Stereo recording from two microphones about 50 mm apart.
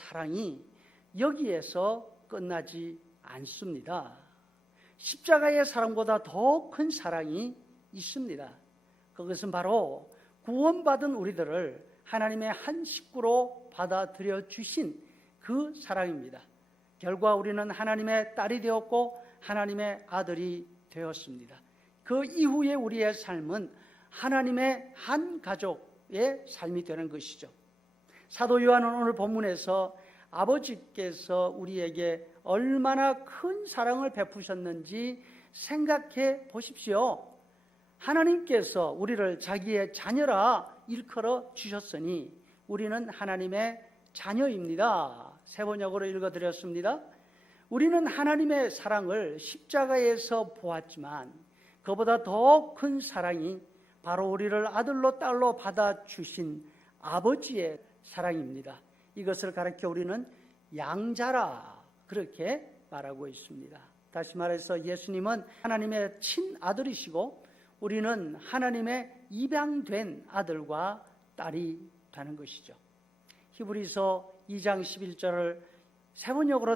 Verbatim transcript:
사랑이 여기에서 끝나지 않습니다. 십자가의 사랑보다 더 큰 사랑이 있습니다. 그것은 바로 구원받은 우리들을 하나님의 한 식구로 받아들여 주신 그 사랑입니다. 결과 우리는 하나님의 딸이 되었고 하나님의 아들이 되었습니다. 그 이후에 우리의 삶은 하나님의 한 가족의 삶이 되는 것이죠. 사도 요한은 오늘 본문에서 아버지께서 우리에게 얼마나 큰 사랑을 베푸셨는지 생각해 보십시오. 하나님께서 우리를 자기의 자녀라 일컬어 주셨으니 우리는 하나님의 자녀입니다. 세 번역으로 읽어드렸습니다. 우리는 하나님의 사랑을 십자가에서 보았지만 그보다 더 큰 사랑이 바로 우리를 아들로 딸로 받아주신 아버지의 사랑입니다. 이것을 가르쳐 우리는 양자라 그렇게 말하고 있습니다. 다시 말해서 예수님은 하나님의 친아들이시고 우리는 하나님의 입양된 아들과 딸이 되는 것이죠. 히브리서 이 장 십일 절을 세 번역으로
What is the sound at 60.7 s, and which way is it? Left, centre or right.
A man's voice, right.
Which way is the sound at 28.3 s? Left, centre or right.
Right.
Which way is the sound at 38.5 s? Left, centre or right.
Right.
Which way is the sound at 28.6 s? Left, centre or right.
Right.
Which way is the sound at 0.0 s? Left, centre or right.
Right.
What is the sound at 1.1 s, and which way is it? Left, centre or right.
A woman's voice, right.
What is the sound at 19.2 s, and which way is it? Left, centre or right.
A man's voice, right.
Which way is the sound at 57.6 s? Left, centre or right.
Right.